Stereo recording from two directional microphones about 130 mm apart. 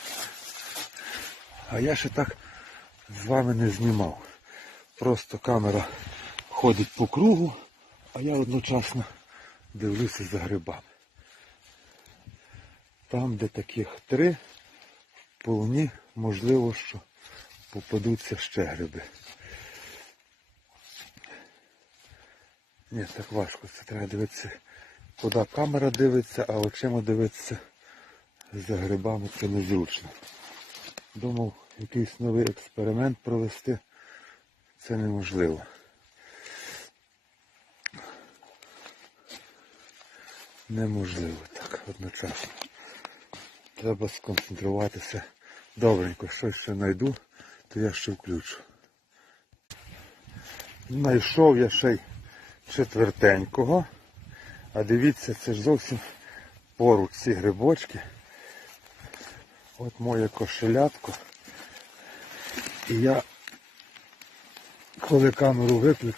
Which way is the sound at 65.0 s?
10° left (ahead or behind).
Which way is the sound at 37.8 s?
15° left (ahead or behind).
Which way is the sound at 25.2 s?
15° right (ahead or behind).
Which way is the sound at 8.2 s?
90° right.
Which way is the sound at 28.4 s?
30° right (ahead or behind).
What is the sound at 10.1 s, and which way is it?
Speech, 20° right (ahead or behind).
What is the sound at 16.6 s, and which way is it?
Speech, 30° right (ahead or behind).